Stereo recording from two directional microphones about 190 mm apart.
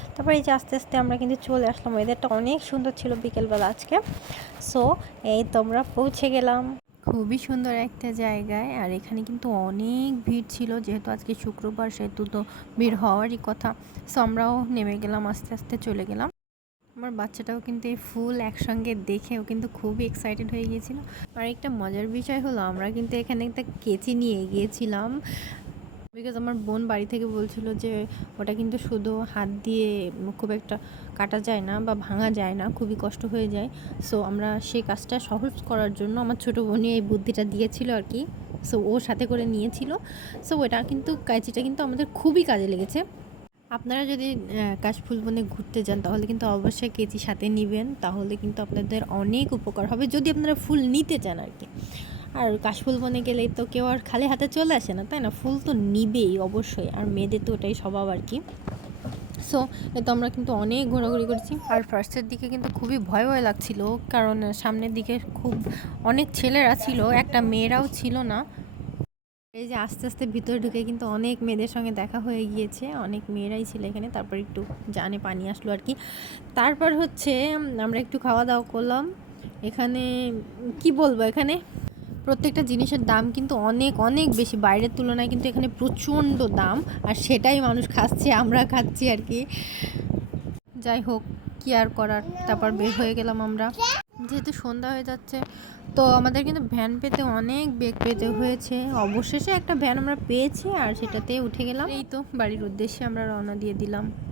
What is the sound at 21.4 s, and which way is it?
Speech, 50° right (ahead or behind).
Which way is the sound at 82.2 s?
50° right (ahead or behind).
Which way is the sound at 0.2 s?
40° right (ahead or behind).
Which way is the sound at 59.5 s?
25° right (ahead or behind).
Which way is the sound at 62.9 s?
50° right (ahead or behind).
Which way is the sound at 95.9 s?
50° right (ahead or behind).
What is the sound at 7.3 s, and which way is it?
Speech, 50° right (ahead or behind).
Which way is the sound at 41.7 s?
40° right (ahead or behind).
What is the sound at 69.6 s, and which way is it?
A woman's voice, 40° right (ahead or behind).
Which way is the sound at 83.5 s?
45° right (ahead or behind).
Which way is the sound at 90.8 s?
55° right (ahead or behind).